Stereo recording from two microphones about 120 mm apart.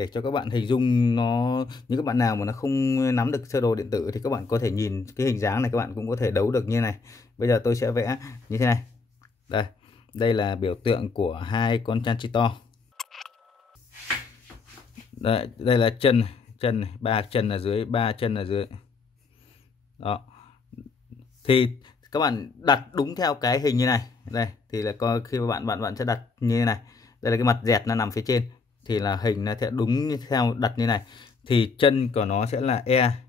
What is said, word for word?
Để cho các bạn hình dung nó, những các bạn nào mà nó không nắm được sơ đồ điện tử thì các bạn có thể nhìn cái hình dáng này, các bạn cũng có thể đấu được như này. Bây giờ tôi sẽ vẽ như thế này. Đây, đây là biểu tượng của hai con Chanchito. Đây, đây là chân, chân này, ba chân ở dưới, ba chân ở dưới. Đó. Thì các bạn đặt đúng theo cái hình như này. Đây, thì là có khi bạn bạn bạn sẽ đặt như thế này. Đây là cái mặt dẹt nó nằm phía trên thì là hình nó sẽ đúng theo đặt như này. Thì chân của nó sẽ là E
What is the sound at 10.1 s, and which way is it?
Speech, 40° left (ahead or behind).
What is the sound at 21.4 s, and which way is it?
Speech, 45° left (ahead or behind).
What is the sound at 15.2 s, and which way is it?
Speech, 50° left (ahead or behind).